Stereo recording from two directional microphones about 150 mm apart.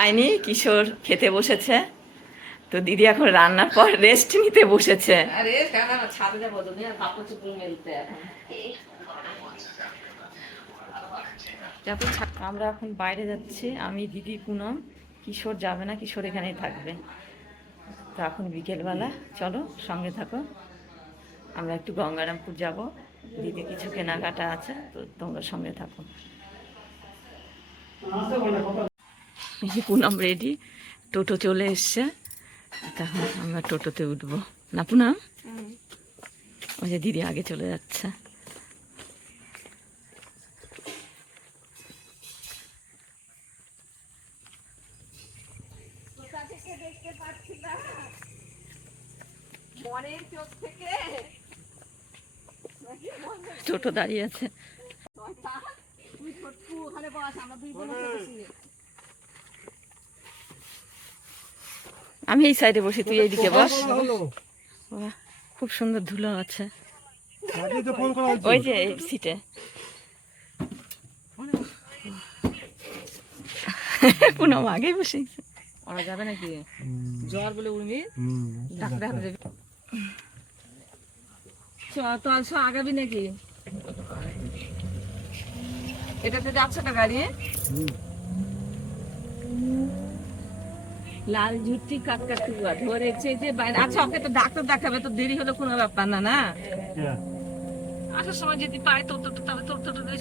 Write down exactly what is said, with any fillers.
আইনি কিশোর খেতে বসেছে, তো দিদি এখন রান্নার পর রেস্ট নিতে বসেছে। আমরা এখন বাইরে যাচ্ছি, আমি, দিদি, পুনম। কিশোর যাবে না, কিশোর এখানেই থাকবে। তো এখন বিকেলবেলা, চলো সঙ্গে থাকো। আমরা একটু গঙ্গারামপুর যাব, দিদি কিছু কেনাকাটা আছে, তো তোমরা সঙ্গে থাকো। পুনম রেডি, টোটো চলে এসছে, তখন আমরা টোটোতে উঠবো না পুনম? ওই যে দিদি আগে চলে যাচ্ছে। টোটো দাঁড়িয়ে আছে। আমি এই সাইডে বসি, তুই এইদিকে বস। খুব সুন্দর ধুলো আছে ওই যে এই সিটে। পুনম আগে বসে। ওরা যাবে নাকি জ্বর বলে উর্মি ডাক্তার হাতে যাবে। তো আসো আগাবি নাকি? এটাতে যাচ্ছে তো গাড়ি। লাল ঝুটি কাটকাটুয়া ধরেছে যে বাইরে। আচ্ছা ওকে তো ডাক্তার দেখাবে, তো দেরি হলে কোনো ব্যাপার না। না আসার সময় যদি পাই তো তবে তোর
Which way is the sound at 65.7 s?
10° left (ahead or behind).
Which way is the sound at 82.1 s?
40° right (ahead or behind).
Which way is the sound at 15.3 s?
15° right (ahead or behind).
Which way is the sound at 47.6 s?
55° right (ahead or behind).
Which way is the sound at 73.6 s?
Centre (ahead or behind).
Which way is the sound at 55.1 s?
5° left (ahead or behind).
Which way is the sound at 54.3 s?
10° right (ahead or behind).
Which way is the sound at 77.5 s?
45° right (ahead or behind).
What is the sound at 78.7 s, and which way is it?
Speech, centre (ahead or behind).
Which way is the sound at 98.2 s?
50° left (ahead or behind).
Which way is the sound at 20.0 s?
5° right (ahead or behind).